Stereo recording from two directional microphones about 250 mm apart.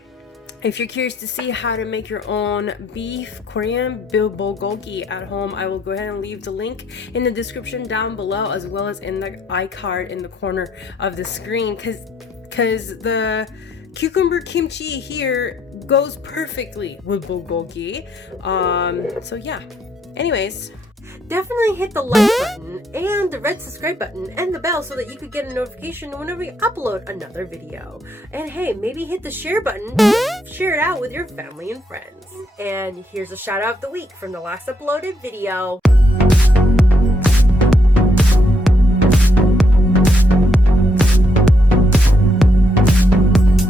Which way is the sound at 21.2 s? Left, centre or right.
Centre.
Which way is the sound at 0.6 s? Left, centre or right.
Left.